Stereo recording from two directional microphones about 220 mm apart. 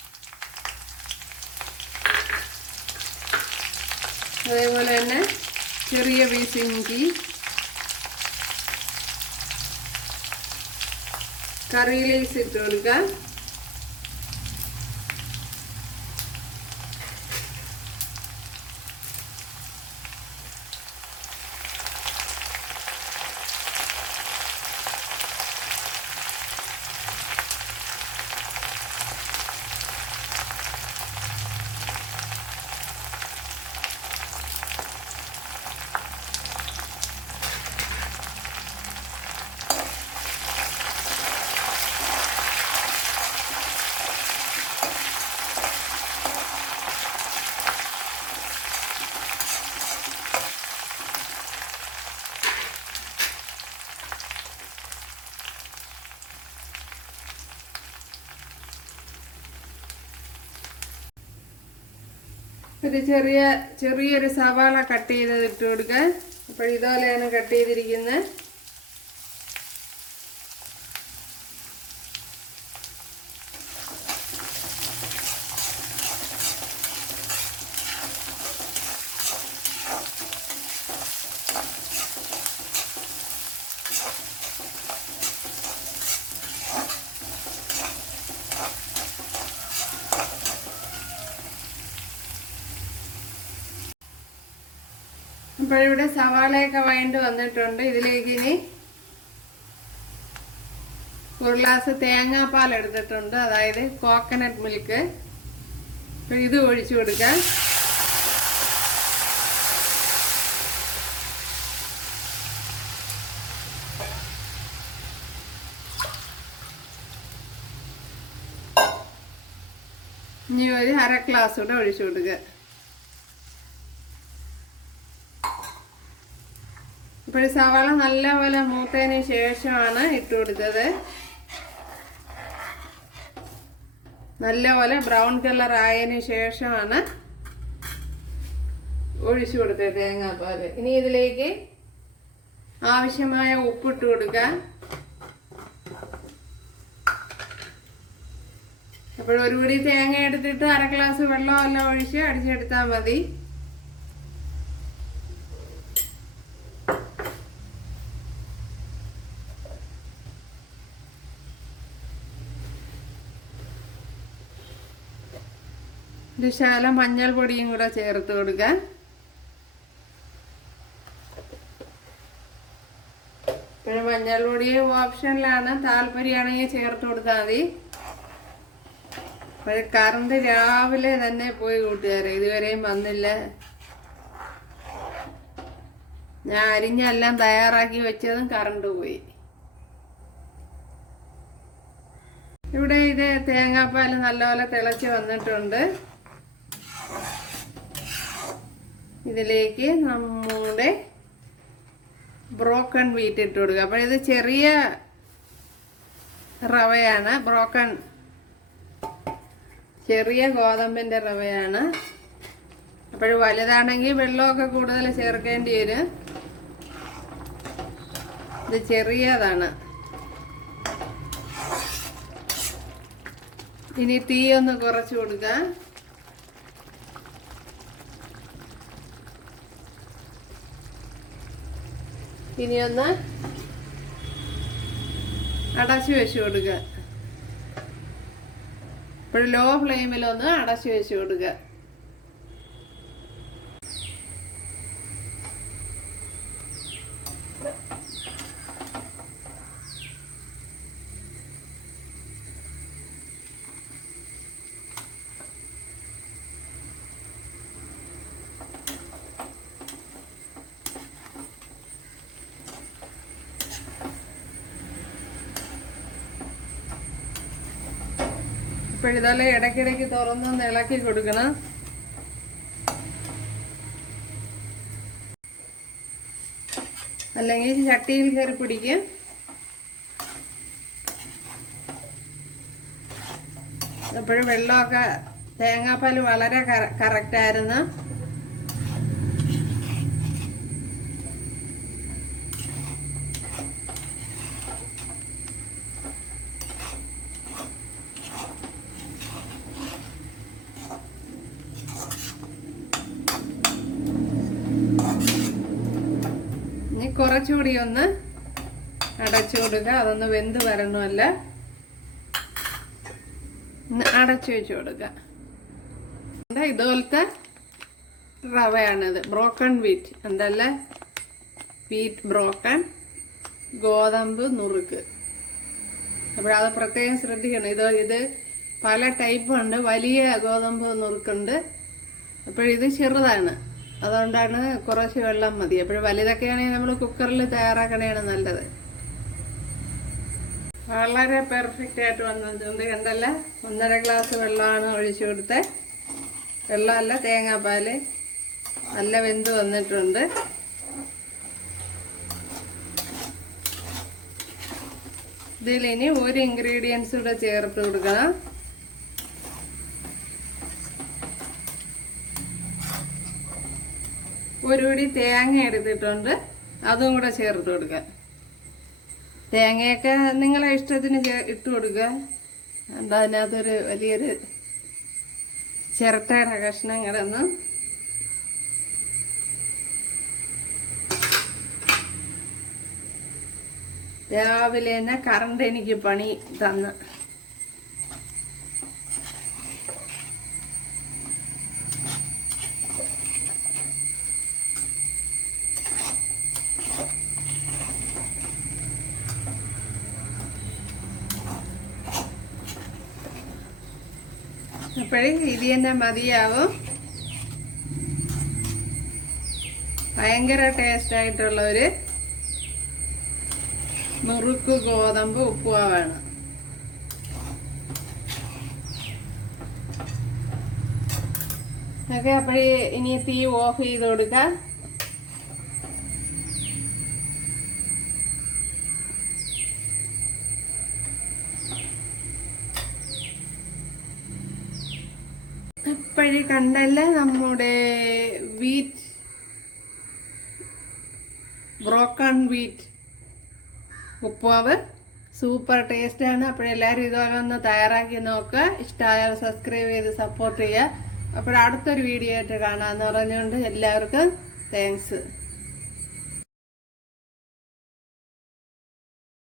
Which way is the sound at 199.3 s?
45° left (ahead or behind).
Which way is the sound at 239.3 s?
50° left (ahead or behind).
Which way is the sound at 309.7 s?
45° left (ahead or behind).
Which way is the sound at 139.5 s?
50° left (ahead or behind).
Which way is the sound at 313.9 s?
45° left (ahead or behind).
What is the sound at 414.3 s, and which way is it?
Speech, 45° left (ahead or behind).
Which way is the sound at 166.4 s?
50° left (ahead or behind).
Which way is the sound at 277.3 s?
45° left (ahead or behind).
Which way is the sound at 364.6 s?
45° left (ahead or behind).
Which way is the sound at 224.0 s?
45° left (ahead or behind).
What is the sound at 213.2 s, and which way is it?
A man's voice, 50° left (ahead or behind).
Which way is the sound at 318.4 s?
40° left (ahead or behind).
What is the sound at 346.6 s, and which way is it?
Speech, 40° left (ahead or behind).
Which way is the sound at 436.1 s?
45° left (ahead or behind).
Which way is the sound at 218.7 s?
50° left (ahead or behind).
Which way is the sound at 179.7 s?
45° left (ahead or behind).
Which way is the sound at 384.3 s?
45° left (ahead or behind).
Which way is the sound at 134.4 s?
45° left (ahead or behind).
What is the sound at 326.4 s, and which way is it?
Speech, 45° left (ahead or behind).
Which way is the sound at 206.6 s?
50° left (ahead or behind).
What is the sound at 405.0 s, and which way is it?
A woman's voice, 45° left (ahead or behind).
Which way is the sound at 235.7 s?
50° left (ahead or behind).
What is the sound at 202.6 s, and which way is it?
A man's voice, 50° left (ahead or behind).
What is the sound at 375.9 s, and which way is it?
A woman's voice, 45° left (ahead or behind).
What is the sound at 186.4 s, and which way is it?
A man's voice, 50° left (ahead or behind).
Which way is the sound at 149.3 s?
50° left (ahead or behind).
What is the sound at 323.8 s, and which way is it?
Speech, 45° left (ahead or behind).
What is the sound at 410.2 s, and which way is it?
A woman's voice, 45° left (ahead or behind).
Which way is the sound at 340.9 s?
50° left (ahead or behind).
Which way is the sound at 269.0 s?
45° left (ahead or behind).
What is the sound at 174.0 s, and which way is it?
Speech, 50° left (ahead or behind).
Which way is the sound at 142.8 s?
50° left (ahead or behind).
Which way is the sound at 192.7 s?
50° left (ahead or behind).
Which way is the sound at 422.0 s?
30° left (ahead or behind).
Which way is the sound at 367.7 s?
50° left (ahead or behind).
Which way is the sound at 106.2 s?
50° left (ahead or behind).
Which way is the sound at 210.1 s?
40° left (ahead or behind).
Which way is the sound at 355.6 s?
45° left (ahead or behind).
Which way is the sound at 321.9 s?
45° left (ahead or behind).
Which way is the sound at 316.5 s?
45° left (ahead or behind).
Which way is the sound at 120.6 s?
50° left (ahead or behind).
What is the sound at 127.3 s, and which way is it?
A woman's voice, 50° left (ahead or behind).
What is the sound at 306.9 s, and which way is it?
A woman's voice, 45° left (ahead or behind).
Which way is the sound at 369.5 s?
45° left (ahead or behind).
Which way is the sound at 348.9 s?
45° left (ahead or behind).